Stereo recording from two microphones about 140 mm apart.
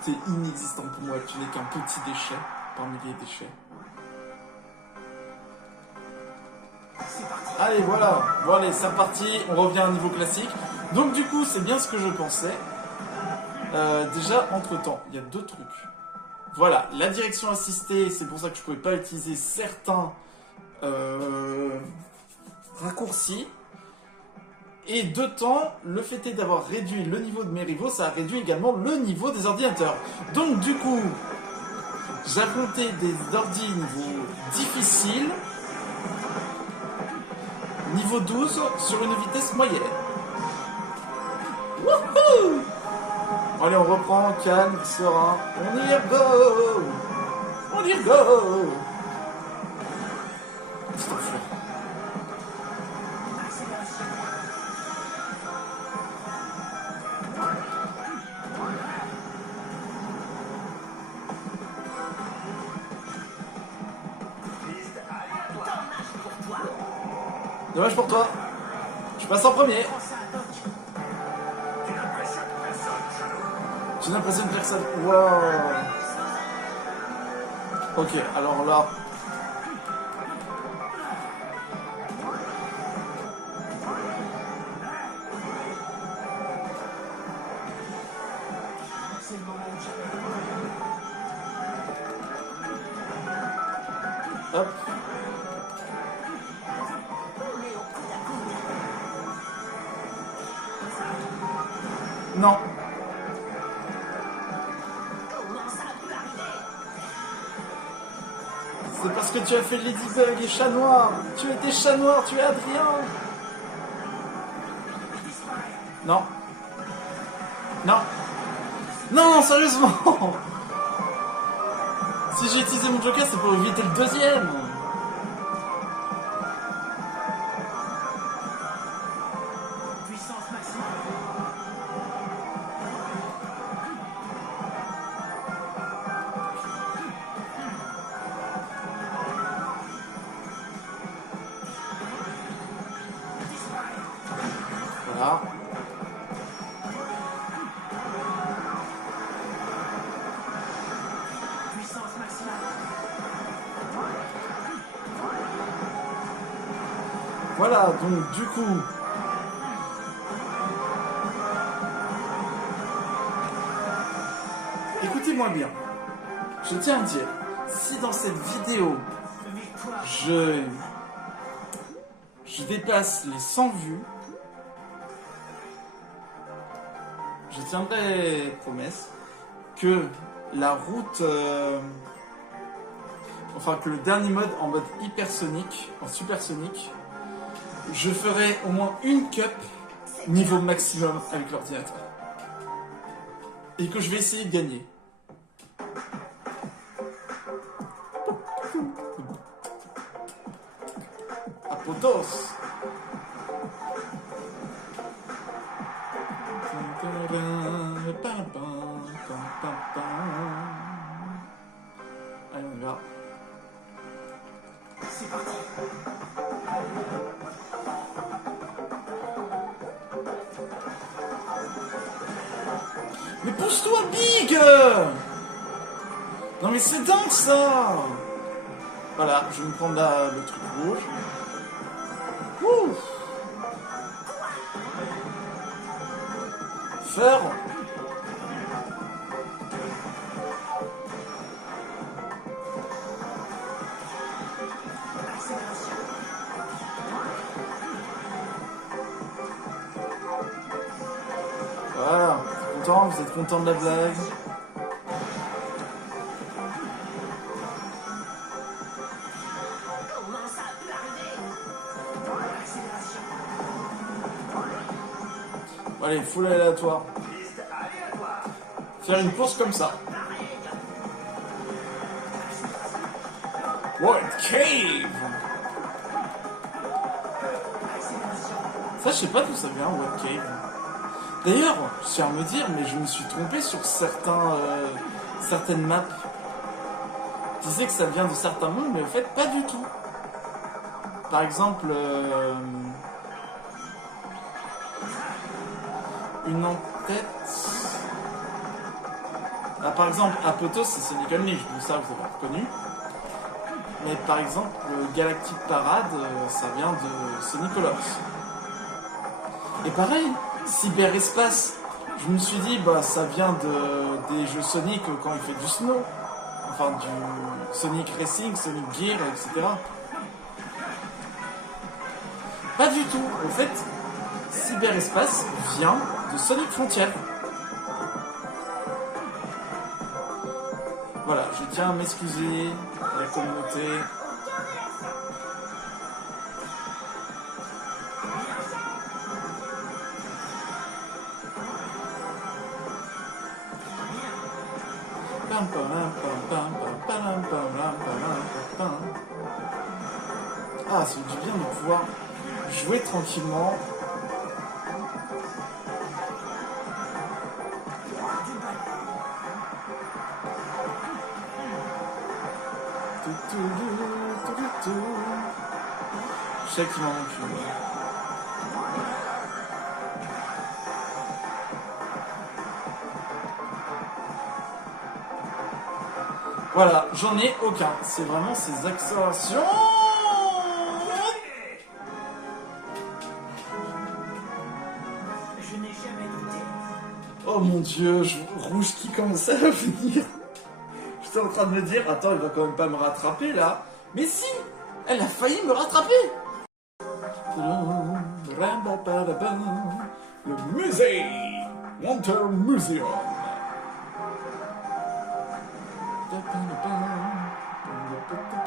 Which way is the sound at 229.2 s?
35° left (ahead or behind).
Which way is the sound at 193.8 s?
35° left (ahead or behind).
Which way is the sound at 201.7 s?
35° left (ahead or behind).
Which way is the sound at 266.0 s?
35° left (ahead or behind).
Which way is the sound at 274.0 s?
35° left (ahead or behind).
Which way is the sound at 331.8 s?
35° left (ahead or behind).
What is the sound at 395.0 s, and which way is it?
A woman's voice, 30° left (ahead or behind).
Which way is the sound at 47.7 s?
35° left (ahead or behind).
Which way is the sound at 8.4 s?
35° left (ahead or behind).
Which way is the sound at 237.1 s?
35° left (ahead or behind).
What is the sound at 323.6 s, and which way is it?
Speech, 25° left (ahead or behind).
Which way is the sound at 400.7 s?
50° left (ahead or behind).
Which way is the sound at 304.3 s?
35° left (ahead or behind).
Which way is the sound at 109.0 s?
35° left (ahead or behind).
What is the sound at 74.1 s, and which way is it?
Speech, 30° left (ahead or behind).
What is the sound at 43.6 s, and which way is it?
Speech, 40° left (ahead or behind).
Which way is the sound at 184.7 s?
40° left (ahead or behind).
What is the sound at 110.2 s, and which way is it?
Speech, 35° left (ahead or behind).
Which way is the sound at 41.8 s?
40° left (ahead or behind).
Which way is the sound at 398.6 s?
40° left (ahead or behind).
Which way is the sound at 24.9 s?
35° left (ahead or behind).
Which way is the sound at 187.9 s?
40° left (ahead or behind).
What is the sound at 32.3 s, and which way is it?
Speech, 35° left (ahead or behind).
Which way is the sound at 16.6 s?
40° left (ahead or behind).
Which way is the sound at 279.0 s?
35° left (ahead or behind).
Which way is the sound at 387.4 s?
35° left (ahead or behind).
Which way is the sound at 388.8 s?
50° left (ahead or behind).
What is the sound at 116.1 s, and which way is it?
Speech, 40° left (ahead or behind).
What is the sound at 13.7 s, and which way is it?
Speech, 35° left (ahead or behind).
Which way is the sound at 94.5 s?
35° left (ahead or behind).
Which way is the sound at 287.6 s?
35° left (ahead or behind).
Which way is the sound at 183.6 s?
25° left (ahead or behind).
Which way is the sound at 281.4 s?
35° left (ahead or behind).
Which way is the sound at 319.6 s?
35° left (ahead or behind).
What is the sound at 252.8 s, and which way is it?
Speech, 35° left (ahead or behind).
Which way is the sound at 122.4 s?
35° left (ahead or behind).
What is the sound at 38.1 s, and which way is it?
Speech, 35° left (ahead or behind).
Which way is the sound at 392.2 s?
50° left (ahead or behind).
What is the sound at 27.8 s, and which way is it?
Speech, 30° left (ahead or behind).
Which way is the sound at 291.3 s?
35° left (ahead or behind).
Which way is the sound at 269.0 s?
35° left (ahead or behind).